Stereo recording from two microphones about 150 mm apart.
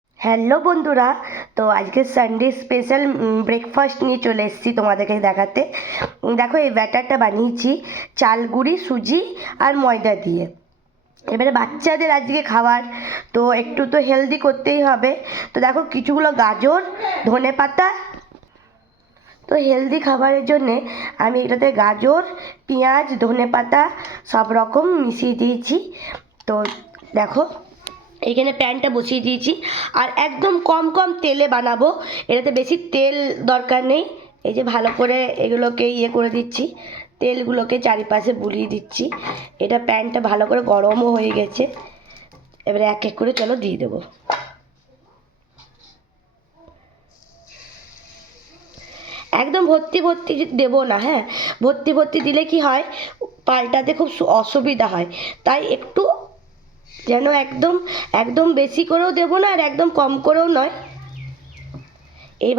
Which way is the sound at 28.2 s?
40° right (ahead or behind).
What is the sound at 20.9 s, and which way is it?
A woman's voice, 25° right (ahead or behind).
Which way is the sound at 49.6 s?
30° right (ahead or behind).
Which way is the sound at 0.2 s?
20° right (ahead or behind).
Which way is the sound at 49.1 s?
35° right (ahead or behind).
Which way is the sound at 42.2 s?
40° right (ahead or behind).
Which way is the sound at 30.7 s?
35° right (ahead or behind).